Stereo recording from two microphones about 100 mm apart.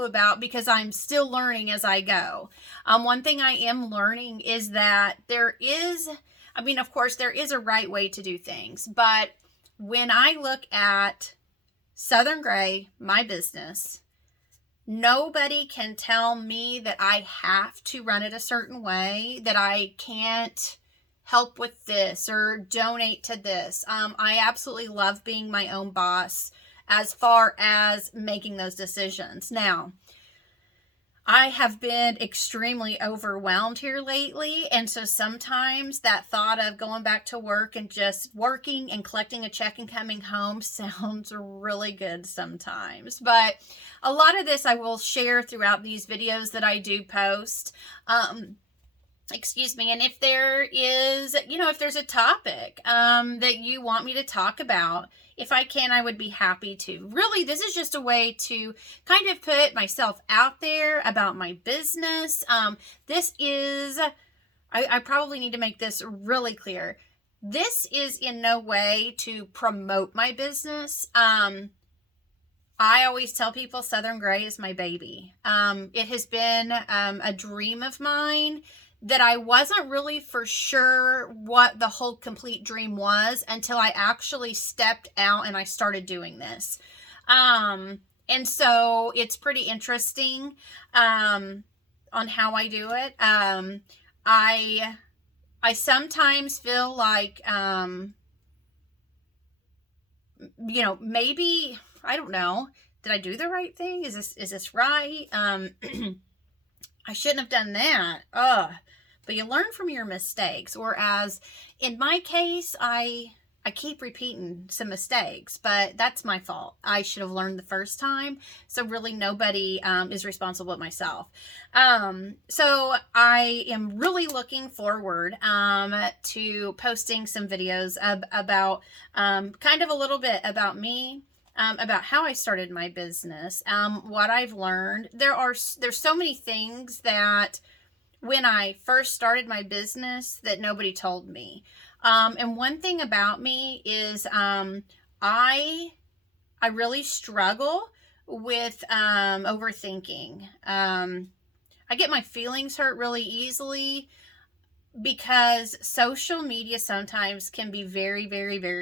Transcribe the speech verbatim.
about because I'm still learning as I go. Um, one thing I am learning is that there is, I mean, of course, there is a right way to do things. But when I look at Southern Gray, my business, nobody can tell me that I have to run it a certain way, that I can't help with this or donate to this. Um, I absolutely love being my own boss as far as making those decisions. Now, I have been extremely overwhelmed here lately, and so sometimes that thought of going back to work and just working and collecting a check and coming home sounds really good sometimes. But a lot of this I will share throughout these videos that I do post. Um, excuse me. And if there is, you know, if there's a topic um, that you want me to talk about, if I can, I would be happy to. Really, this is just a way to kind of put myself out there about my business. Um, this is, I, I probably need to make this really clear. This is in no way to promote my business. Um, I always tell people Southern Gray is my baby. Um, it has been um, a dream of mine that I wasn't really for sure what the whole complete dream was until I actually stepped out and I started doing this. Um, and so it's pretty interesting um, on how I do it. Um, I, I sometimes feel like, um, you know, maybe, I don't know, did I do the right thing? Is this, is this right? Um, I shouldn't have done that. Ugh. But you learn from your mistakes. Whereas in my case, I I keep repeating some mistakes, but that's my fault. I should have learned the first time. So really nobody um, is responsible but myself. Um, so I am really looking forward um, to posting some videos ab- about um, kind of a little bit about me. Um, about how I started my business, um, what I've learned. There are, there's so many things that when I first started my business that nobody told me. Um, and one thing about me is, um, I, I really struggle with, um, overthinking. Um, I get my feelings hurt really easily because social media sometimes can be very, very, very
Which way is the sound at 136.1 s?
20° left (ahead or behind).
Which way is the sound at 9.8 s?
25° left (ahead or behind).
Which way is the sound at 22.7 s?
25° left (ahead or behind).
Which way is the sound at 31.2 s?
25° left (ahead or behind).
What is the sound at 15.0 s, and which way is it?
Speech, 20° left (ahead or behind).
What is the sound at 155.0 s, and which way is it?
Speech, 20° left (ahead or behind).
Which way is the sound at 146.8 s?
25° left (ahead or behind).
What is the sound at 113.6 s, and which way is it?
A woman's voice, 20° left (ahead or behind).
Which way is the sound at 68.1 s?
20° left (ahead or behind).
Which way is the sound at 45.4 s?
25° left (ahead or behind).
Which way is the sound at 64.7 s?
25° left (ahead or behind).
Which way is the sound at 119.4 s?
25° left (ahead or behind).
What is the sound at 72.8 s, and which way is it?
A woman's voice, 25° left (ahead or behind).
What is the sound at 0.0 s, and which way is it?
Speech, 25° left (ahead or behind).